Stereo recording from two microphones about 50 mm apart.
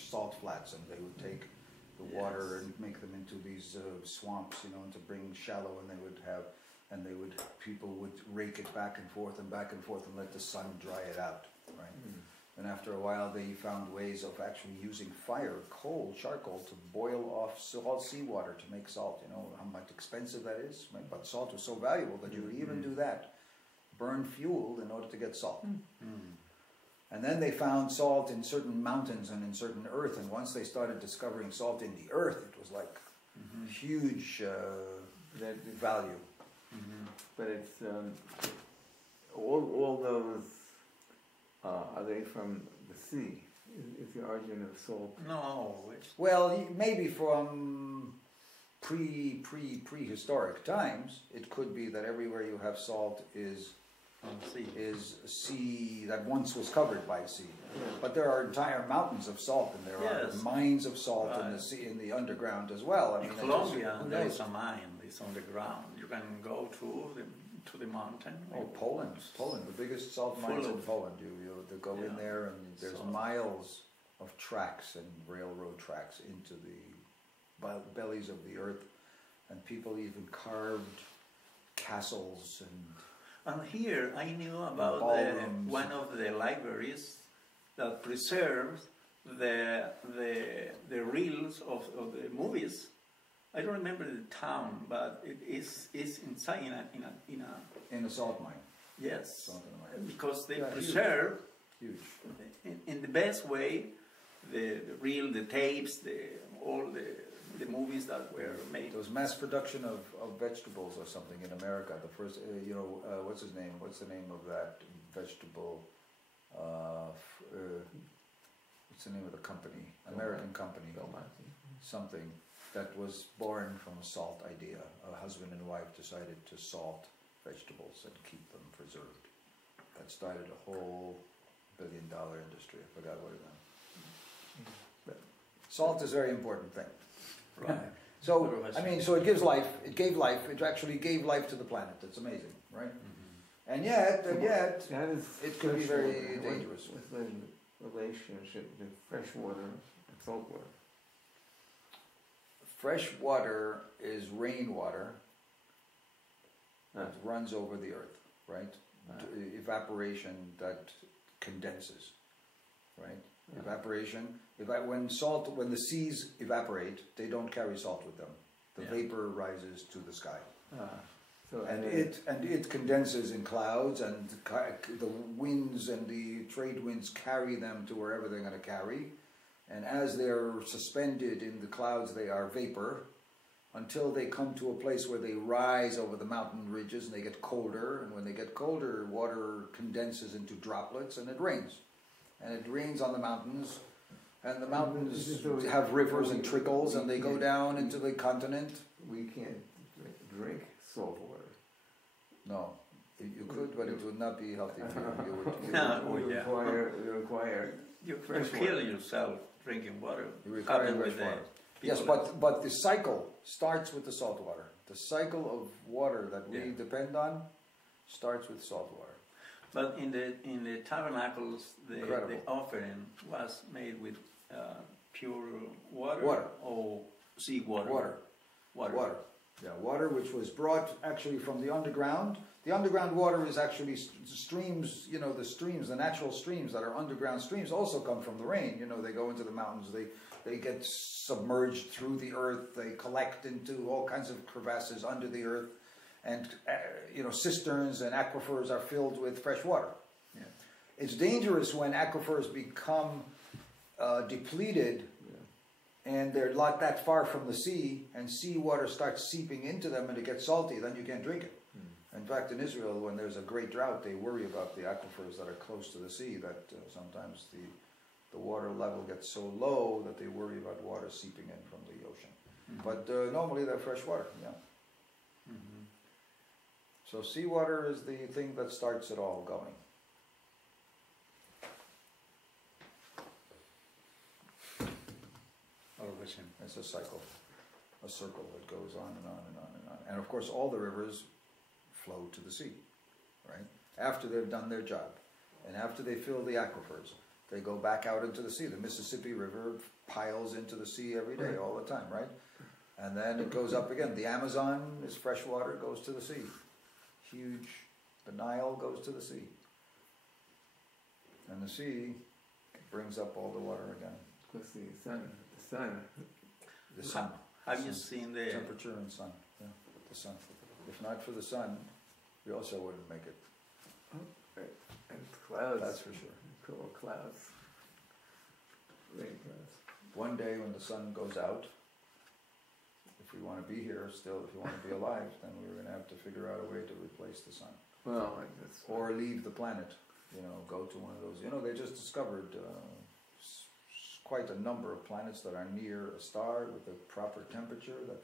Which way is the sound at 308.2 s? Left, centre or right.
Left.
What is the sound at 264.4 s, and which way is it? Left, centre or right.
Speech, centre.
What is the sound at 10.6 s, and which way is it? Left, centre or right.
Speech, centre.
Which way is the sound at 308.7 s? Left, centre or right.
Centre.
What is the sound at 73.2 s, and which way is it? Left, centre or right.
Speech, centre.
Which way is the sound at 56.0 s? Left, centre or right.
Centre.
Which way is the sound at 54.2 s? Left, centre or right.
Centre.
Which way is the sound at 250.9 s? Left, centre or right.
Centre.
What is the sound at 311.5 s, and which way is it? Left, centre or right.
Speech, centre.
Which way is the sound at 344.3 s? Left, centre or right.
Centre.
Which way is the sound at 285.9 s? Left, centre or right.
Centre.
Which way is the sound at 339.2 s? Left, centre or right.
Centre.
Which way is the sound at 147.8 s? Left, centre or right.
Right.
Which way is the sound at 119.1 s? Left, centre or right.
Centre.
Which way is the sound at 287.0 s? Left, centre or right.
Centre.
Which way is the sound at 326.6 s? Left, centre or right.
Centre.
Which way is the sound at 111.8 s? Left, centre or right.
Centre.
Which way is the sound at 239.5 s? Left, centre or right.
Left.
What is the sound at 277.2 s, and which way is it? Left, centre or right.
Speech, centre.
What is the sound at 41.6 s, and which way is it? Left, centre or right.
Speech, right.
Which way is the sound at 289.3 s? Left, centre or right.
Centre.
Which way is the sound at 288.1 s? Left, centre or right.
Centre.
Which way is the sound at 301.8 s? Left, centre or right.
Centre.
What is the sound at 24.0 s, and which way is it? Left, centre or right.
Speech, left.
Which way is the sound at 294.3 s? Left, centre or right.
Left.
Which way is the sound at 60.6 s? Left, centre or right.
Centre.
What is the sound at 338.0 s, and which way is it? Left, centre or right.
Speech, centre.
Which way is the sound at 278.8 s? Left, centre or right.
Centre.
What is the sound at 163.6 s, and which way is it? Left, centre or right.
Speech, centre.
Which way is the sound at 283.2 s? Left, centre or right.
Centre.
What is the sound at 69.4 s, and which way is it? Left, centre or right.
Speech, centre.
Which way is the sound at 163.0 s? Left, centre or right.
Left.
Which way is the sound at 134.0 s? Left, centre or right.
Centre.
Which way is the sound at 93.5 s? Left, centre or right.
Centre.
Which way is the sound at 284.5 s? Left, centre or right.
Centre.